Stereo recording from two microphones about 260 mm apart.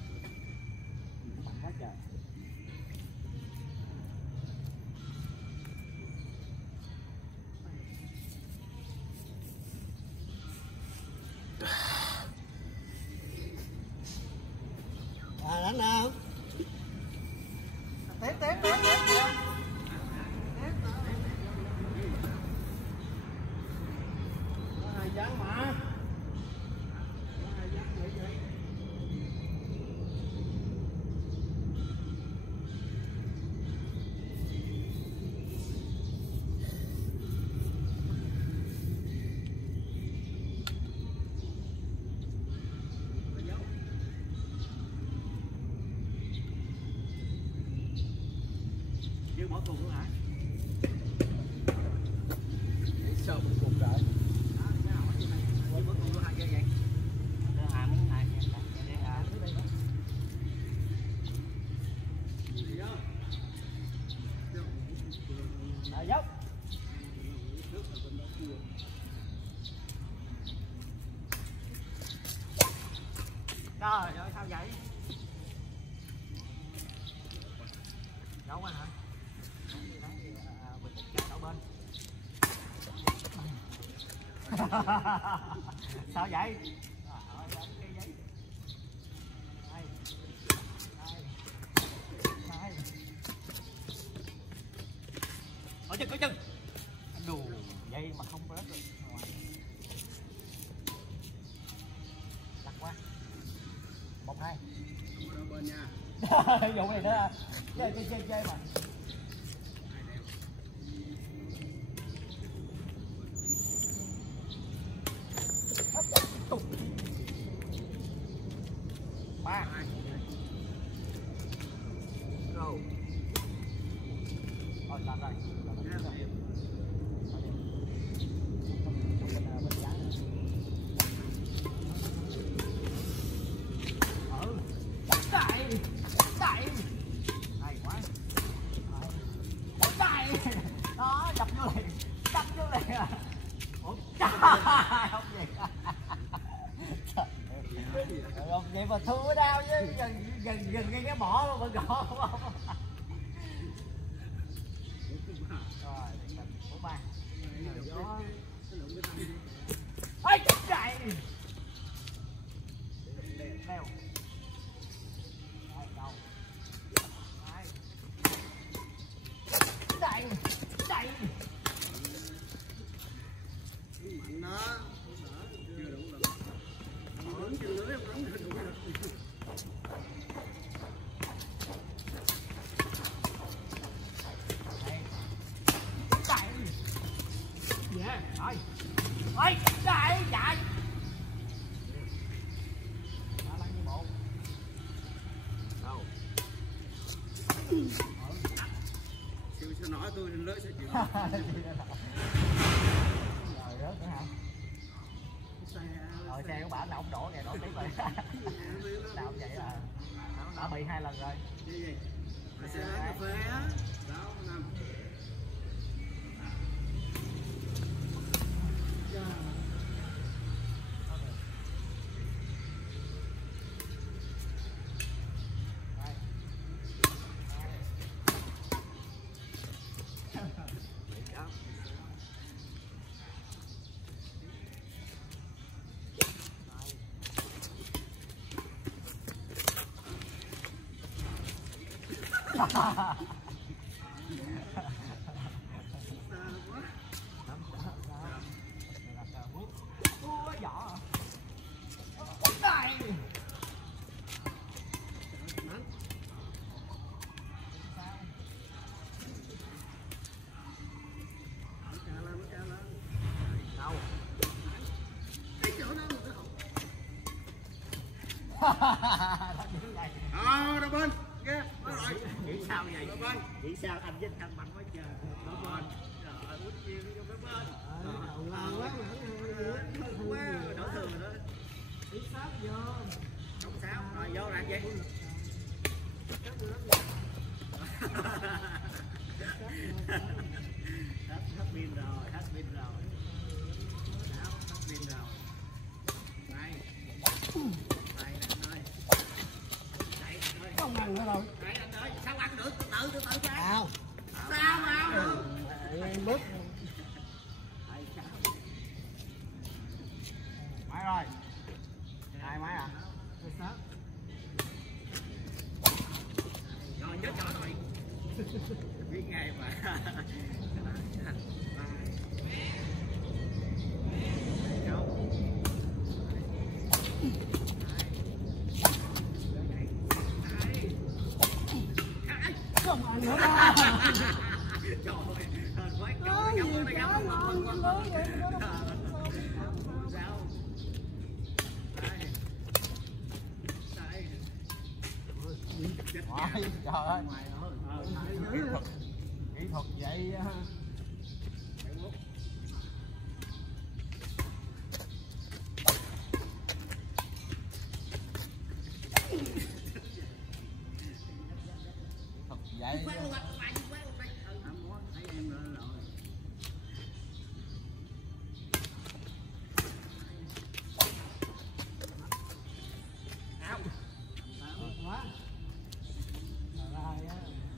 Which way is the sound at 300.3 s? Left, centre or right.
Centre.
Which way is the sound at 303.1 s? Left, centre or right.
Centre.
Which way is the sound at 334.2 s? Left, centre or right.
Centre.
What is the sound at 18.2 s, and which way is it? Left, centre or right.
Vehicle, centre.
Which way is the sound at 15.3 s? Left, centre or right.
Left.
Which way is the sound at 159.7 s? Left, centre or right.
Centre.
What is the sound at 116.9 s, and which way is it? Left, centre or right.
Vehicle, centre.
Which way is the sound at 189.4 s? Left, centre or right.
Centre.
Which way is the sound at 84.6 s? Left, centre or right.
Centre.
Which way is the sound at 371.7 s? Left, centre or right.
Centre.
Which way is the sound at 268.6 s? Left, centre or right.
Centre.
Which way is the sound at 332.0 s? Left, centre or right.
Centre.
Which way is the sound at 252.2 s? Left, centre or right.
Centre.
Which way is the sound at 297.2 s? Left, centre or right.
Left.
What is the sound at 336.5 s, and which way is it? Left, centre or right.
Speech, centre.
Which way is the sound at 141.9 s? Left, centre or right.
Centre.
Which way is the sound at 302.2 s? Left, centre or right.
Centre.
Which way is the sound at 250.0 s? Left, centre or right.
Centre.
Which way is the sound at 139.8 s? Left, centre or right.
Centre.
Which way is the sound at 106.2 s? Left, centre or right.
Left.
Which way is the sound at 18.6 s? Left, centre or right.
Left.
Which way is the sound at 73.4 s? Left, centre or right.
Centre.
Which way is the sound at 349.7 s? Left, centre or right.
Centre.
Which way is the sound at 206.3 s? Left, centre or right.
Centre.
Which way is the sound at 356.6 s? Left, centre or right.
Centre.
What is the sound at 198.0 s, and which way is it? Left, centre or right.
Music, centre.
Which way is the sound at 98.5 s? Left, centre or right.
Left.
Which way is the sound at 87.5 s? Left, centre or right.
Centre.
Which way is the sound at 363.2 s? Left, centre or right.
Centre.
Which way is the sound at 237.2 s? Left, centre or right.
Centre.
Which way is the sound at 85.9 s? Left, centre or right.
Centre.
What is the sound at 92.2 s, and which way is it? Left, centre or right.
Chopping, centre.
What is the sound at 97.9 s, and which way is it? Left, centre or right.
Speech, centre.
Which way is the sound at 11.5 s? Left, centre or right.
Centre.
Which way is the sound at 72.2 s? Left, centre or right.
Centre.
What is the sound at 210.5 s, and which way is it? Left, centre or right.
Music, centre.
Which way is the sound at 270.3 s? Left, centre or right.
Centre.